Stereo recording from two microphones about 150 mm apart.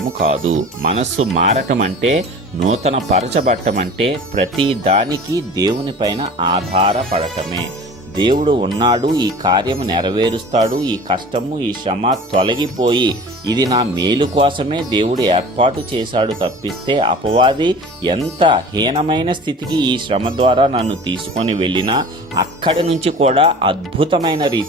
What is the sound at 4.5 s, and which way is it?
Speech, 35° right (ahead or behind).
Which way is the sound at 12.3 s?
30° right (ahead or behind).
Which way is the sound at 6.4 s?
35° right (ahead or behind).